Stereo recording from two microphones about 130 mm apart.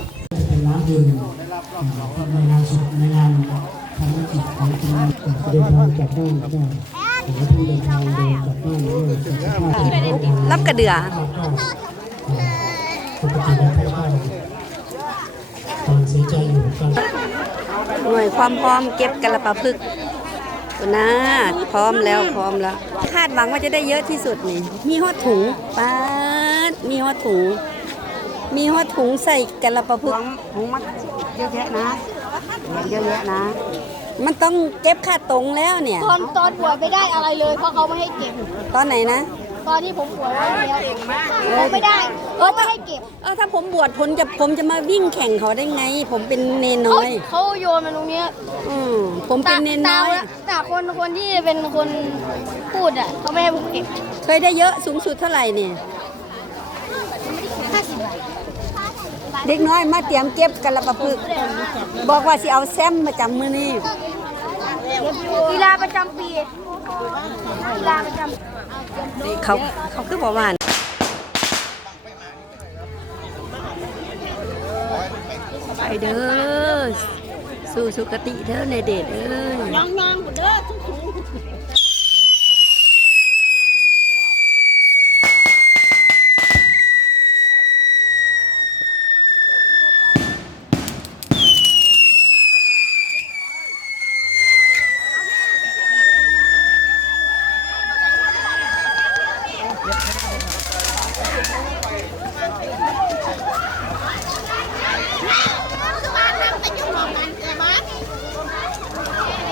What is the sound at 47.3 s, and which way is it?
Speech, 10° right (ahead or behind).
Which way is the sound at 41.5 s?
30° right (ahead or behind).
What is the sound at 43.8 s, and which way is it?
Speech, 45° right (ahead or behind).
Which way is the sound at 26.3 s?
40° right (ahead or behind).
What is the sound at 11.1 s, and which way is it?
Speech, 40° left (ahead or behind).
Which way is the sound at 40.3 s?
15° left (ahead or behind).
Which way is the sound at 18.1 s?
Centre (ahead or behind).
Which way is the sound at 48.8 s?
30° right (ahead or behind).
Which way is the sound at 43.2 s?
50° right (ahead or behind).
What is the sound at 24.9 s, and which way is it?
A woman's voice, 35° right (ahead or behind).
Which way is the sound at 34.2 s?
30° right (ahead or behind).